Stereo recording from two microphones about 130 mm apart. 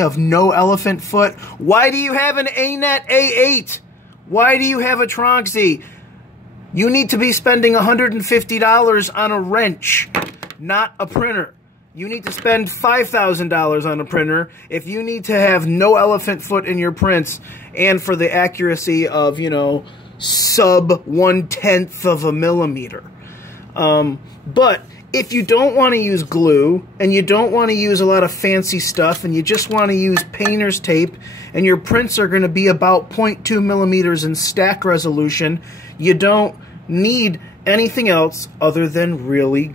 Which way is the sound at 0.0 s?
25° left (ahead or behind).